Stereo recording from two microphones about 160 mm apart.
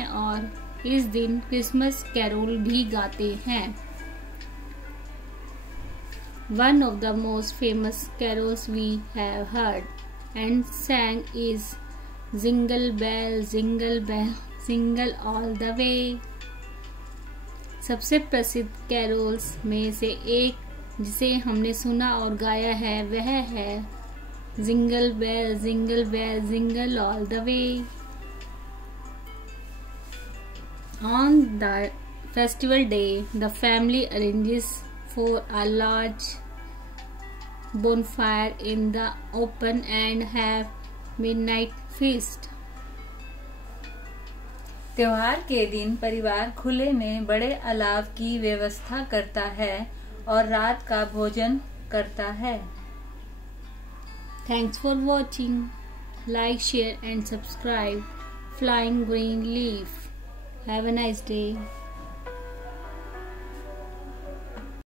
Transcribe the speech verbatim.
और इस दिन क्रिसमस कैरोल भी गाते हैं। One of the most famous carols we have heard and sang is Jingle Bell, Jingle Bell, Jingle All the Way। सबसे प्रसिद्ध कैरोल्स में से एक जिसे हमने सुना और गाया है वह है Jingle Bell, Jingle Bell, Jingle All the Way। On the festival day, the family arranges for a large bonfire in the open and have midnight feast। त्योहार के दिन परिवार खुले में बड़े अलाव की व्यवस्था करता है और रात का भोजन करता है। Thanks for watching. Like, share and subscribe. Flying Green Leaf. Have a nice day.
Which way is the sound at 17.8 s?
65° right (ahead or behind).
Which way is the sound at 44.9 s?
15° left (ahead or behind).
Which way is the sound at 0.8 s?
65° right (ahead or behind).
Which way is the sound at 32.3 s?
65° right (ahead or behind).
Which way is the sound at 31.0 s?
80° right.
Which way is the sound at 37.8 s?
65° right (ahead or behind).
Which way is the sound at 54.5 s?
50° right (ahead or behind).